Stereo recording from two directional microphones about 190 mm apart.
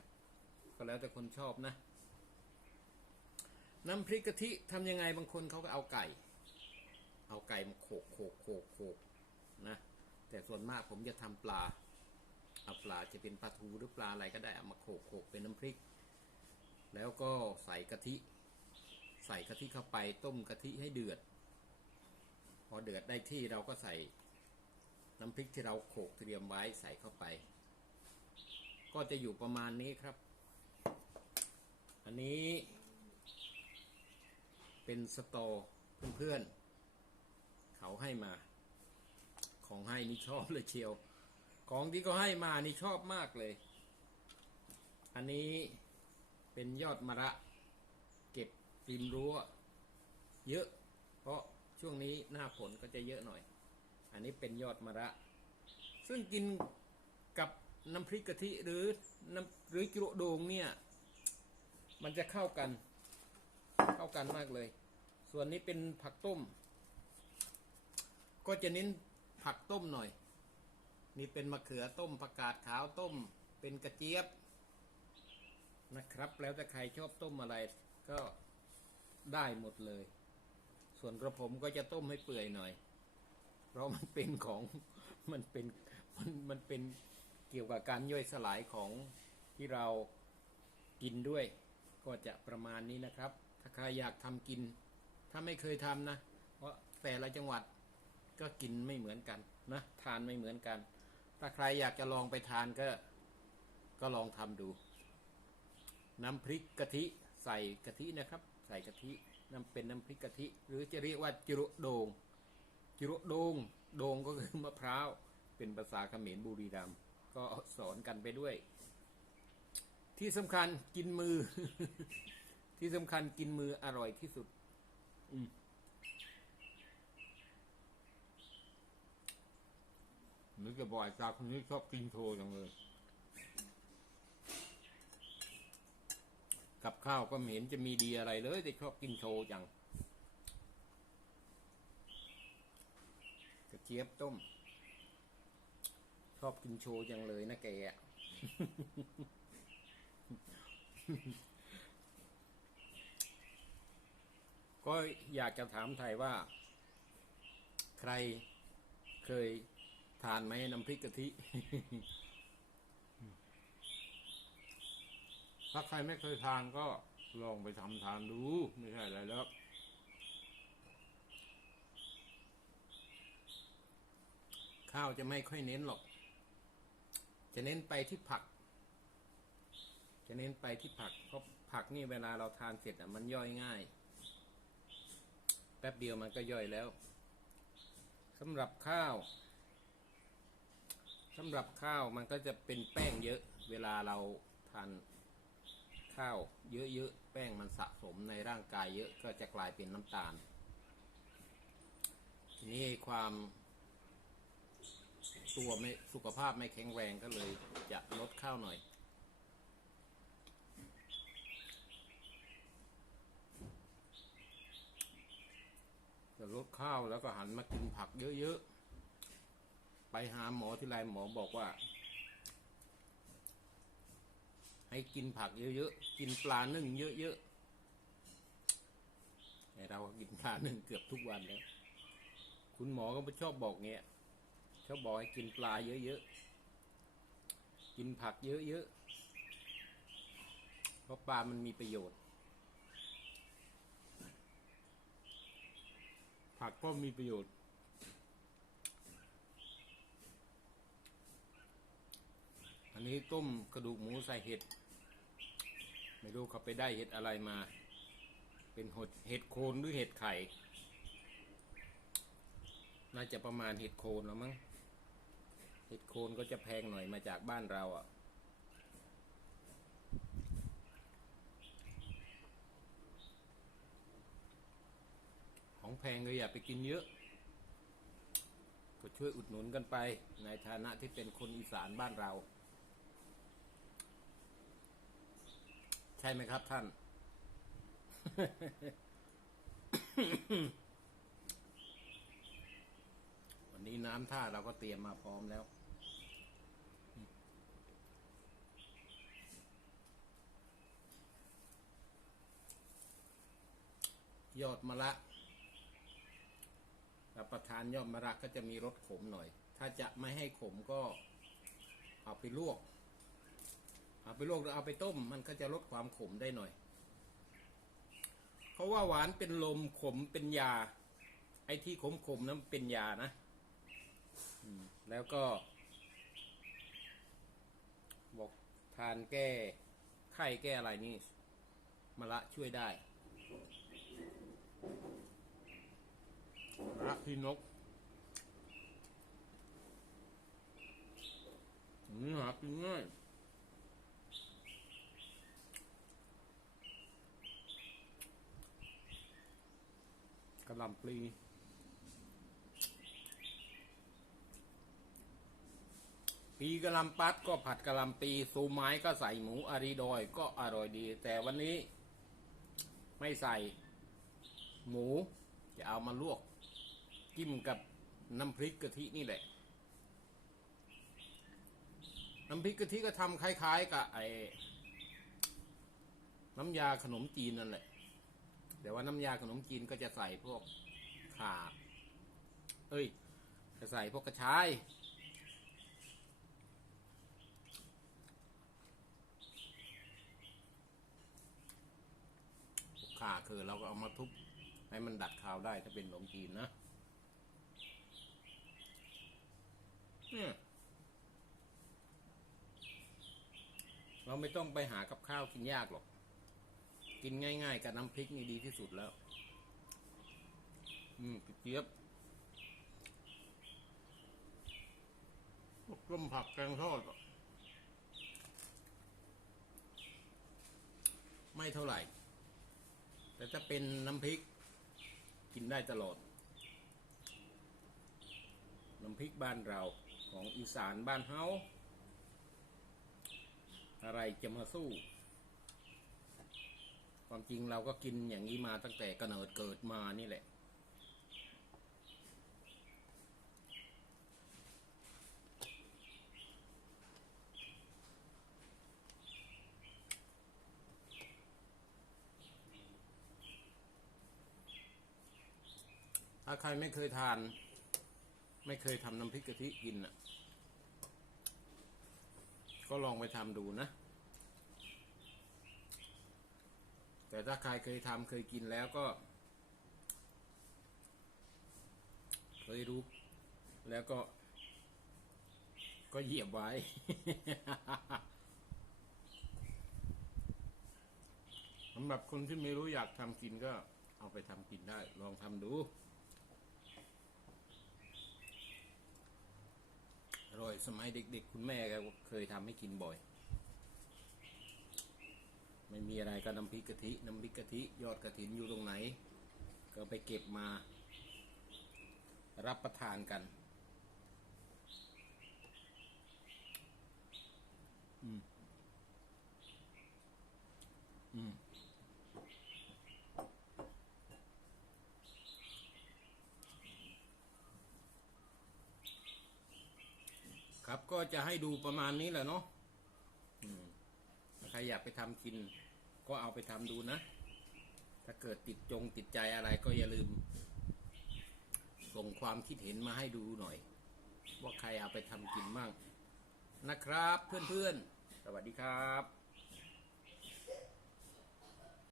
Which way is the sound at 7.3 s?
15° left (ahead or behind).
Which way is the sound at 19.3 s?
15° left (ahead or behind).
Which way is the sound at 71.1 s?
15° left (ahead or behind).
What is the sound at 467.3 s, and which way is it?
Speech, 15° left (ahead or behind).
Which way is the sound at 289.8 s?
10° left (ahead or behind).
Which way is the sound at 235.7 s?
10° left (ahead or behind).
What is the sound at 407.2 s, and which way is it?
Speech, 10° left (ahead or behind).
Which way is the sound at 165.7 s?
15° left (ahead or behind).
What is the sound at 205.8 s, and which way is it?
Speech, 10° left (ahead or behind).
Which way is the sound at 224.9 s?
10° left (ahead or behind).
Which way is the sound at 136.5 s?
10° left (ahead or behind).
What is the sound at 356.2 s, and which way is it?
Speech, 10° left (ahead or behind).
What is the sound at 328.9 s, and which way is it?
Speech, 5° left (ahead or behind).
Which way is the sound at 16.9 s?
15° left (ahead or behind).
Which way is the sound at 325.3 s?
5° left (ahead or behind).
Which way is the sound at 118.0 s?
10° left (ahead or behind).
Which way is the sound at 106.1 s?
10° left (ahead or behind).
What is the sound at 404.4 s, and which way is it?
Speech, 10° left (ahead or behind).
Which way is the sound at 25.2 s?
15° left (ahead or behind).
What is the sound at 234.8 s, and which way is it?
Speech, 10° right (ahead or behind).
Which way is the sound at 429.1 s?
10° left (ahead or behind).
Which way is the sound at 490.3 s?
10° left (ahead or behind).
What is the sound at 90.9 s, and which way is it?
Speech, 10° left (ahead or behind).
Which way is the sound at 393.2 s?
15° left (ahead or behind).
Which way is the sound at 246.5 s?
10° left (ahead or behind).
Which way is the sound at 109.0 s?
15° right (ahead or behind).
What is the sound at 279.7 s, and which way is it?
Speech, 5° left (ahead or behind).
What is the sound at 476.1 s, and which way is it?
Speech, 10° left (ahead or behind).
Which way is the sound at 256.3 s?
10° left (ahead or behind).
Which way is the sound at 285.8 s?
10° left (ahead or behind).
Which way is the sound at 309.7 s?
10° left (ahead or behind).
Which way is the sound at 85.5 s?
10° left (ahead or behind).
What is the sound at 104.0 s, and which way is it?
Speech, 10° left (ahead or behind).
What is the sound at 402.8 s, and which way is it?
Bird, centre (ahead or behind).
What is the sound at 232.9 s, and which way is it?
Speech, 10° left (ahead or behind).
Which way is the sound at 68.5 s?
10° left (ahead or behind).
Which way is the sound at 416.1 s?
15° left (ahead or behind).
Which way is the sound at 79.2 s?
10° left (ahead or behind).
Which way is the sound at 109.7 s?
10° left (ahead or behind).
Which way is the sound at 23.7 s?
15° left (ahead or behind).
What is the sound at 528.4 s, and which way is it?
Speech, 10° left (ahead or behind).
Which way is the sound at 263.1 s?
10° left (ahead or behind).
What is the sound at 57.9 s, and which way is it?
Speech, 15° left (ahead or behind).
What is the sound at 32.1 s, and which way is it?
Speech, 10° left (ahead or behind).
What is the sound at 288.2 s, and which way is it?
Speech, 10° left (ahead or behind).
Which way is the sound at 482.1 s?
15° left (ahead or behind).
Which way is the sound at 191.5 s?
10° left (ahead or behind).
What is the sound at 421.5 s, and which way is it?
Speech, 10° left (ahead or behind).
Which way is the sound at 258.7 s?
10° left (ahead or behind).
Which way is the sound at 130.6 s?
10° left (ahead or behind).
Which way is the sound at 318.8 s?
10° left (ahead or behind).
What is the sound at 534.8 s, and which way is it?
Speech, 15° left (ahead or behind).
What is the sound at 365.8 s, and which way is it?
Speech, 10° left (ahead or behind).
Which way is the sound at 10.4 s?
15° left (ahead or behind).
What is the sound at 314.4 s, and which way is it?
Speech, 10° left (ahead or behind).